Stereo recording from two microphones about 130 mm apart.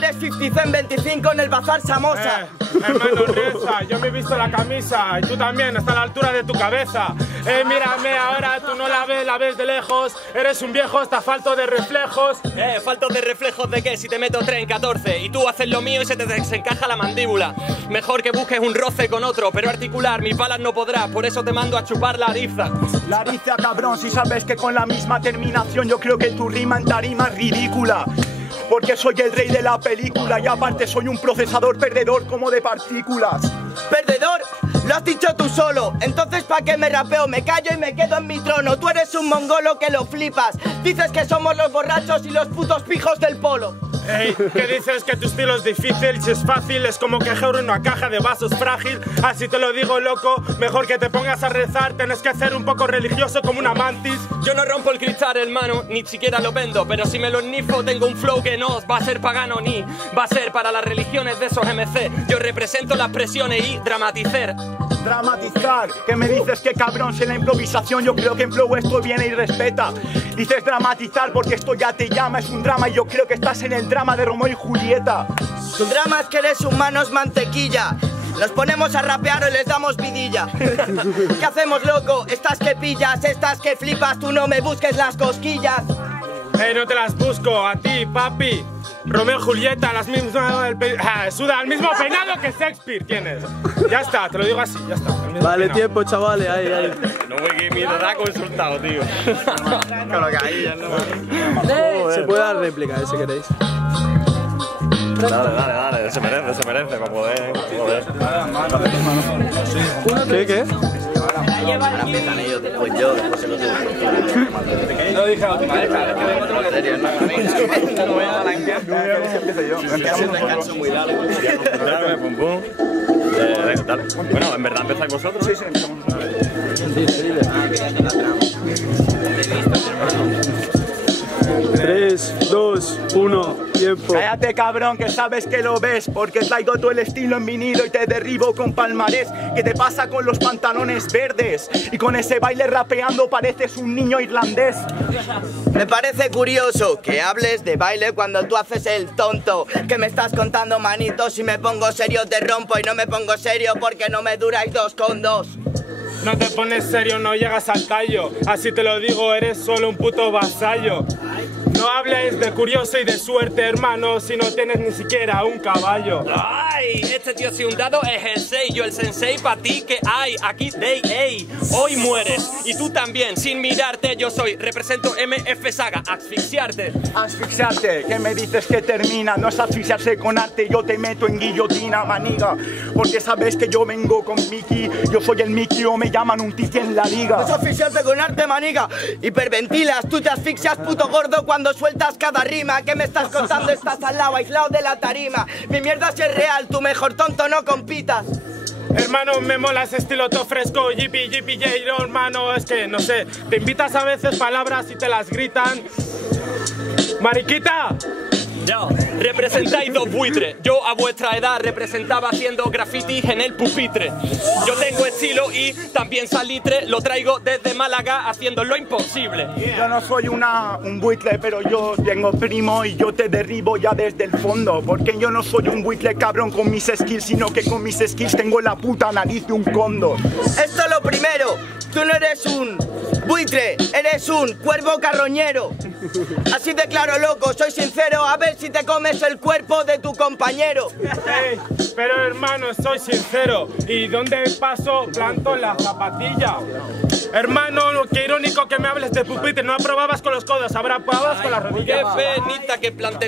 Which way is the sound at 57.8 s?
5° right (ahead or behind).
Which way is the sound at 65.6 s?
10° left (ahead or behind).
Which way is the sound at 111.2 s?
30° left (ahead or behind).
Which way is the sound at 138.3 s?
Centre (ahead or behind).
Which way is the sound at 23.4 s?
30° left (ahead or behind).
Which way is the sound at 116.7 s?
5° right (ahead or behind).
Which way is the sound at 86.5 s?
5° left (ahead or behind).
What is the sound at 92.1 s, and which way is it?
Music, 5° right (ahead or behind).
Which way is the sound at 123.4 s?
10° right (ahead or behind).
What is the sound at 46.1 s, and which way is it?
Music, 5° left (ahead or behind).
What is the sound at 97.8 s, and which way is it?
Speech, 15° right (ahead or behind).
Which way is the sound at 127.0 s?
25° right (ahead or behind).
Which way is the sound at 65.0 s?
30° left (ahead or behind).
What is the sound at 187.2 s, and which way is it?
Speech, 15° left (ahead or behind).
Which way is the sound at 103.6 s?
Centre (ahead or behind).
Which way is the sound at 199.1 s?
Centre (ahead or behind).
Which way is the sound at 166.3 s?
25° right (ahead or behind).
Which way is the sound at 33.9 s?
10° right (ahead or behind).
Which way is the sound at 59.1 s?
10° right (ahead or behind).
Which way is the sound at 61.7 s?
10° right (ahead or behind).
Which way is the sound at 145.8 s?
Centre (ahead or behind).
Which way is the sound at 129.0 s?
20° right (ahead or behind).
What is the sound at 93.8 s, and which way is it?
A man's voice, 5° left (ahead or behind).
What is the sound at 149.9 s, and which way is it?
Music, 15° right (ahead or behind).